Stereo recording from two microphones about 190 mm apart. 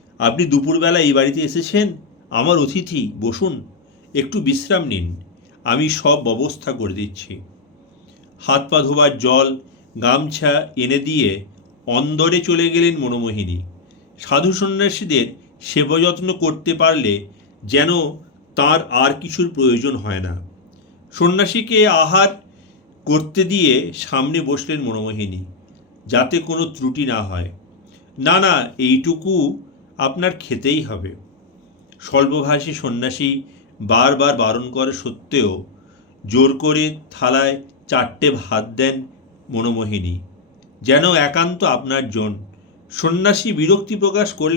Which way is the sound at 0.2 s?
65° left (ahead or behind).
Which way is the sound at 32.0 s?
65° left (ahead or behind).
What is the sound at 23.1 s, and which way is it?
Speech, 65° left (ahead or behind).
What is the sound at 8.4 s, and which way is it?
A man's voice, 65° left (ahead or behind).